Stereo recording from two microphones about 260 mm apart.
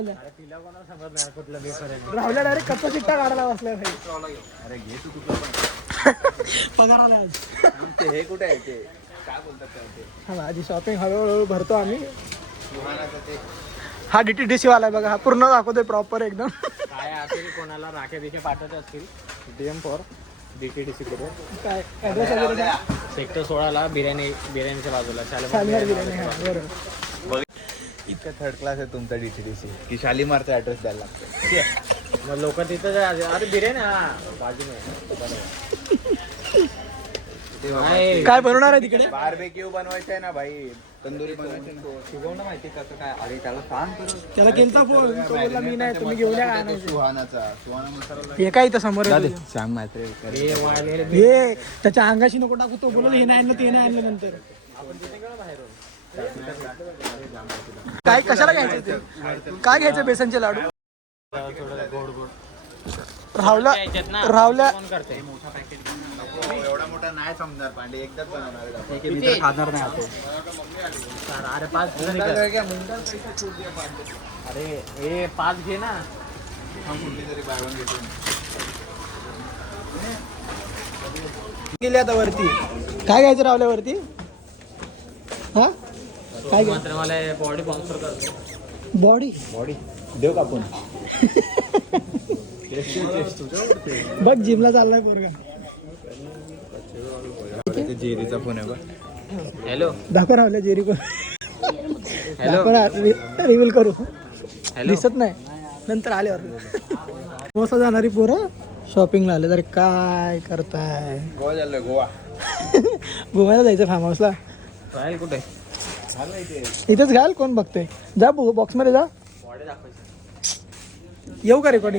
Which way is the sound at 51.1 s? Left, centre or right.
Centre.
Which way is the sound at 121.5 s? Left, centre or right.
Centre.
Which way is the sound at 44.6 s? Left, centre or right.
Right.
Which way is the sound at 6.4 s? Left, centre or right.
Centre.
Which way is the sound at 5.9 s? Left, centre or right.
Centre.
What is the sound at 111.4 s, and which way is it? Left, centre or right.
Speech, right.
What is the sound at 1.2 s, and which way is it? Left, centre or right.
Speech, centre.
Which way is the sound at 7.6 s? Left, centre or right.
Right.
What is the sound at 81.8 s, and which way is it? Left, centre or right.
Speech, centre.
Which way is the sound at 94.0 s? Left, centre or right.
Right.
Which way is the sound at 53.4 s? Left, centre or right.
Right.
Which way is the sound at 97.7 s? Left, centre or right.
Centre.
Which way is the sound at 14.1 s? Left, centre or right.
Centre.